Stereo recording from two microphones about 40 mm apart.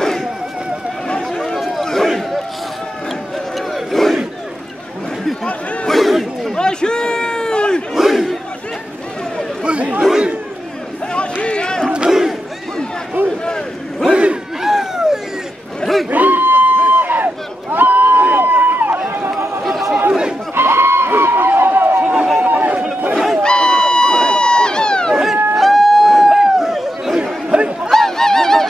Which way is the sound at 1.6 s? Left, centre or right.
Centre.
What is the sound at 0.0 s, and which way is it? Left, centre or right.
Neigh, centre.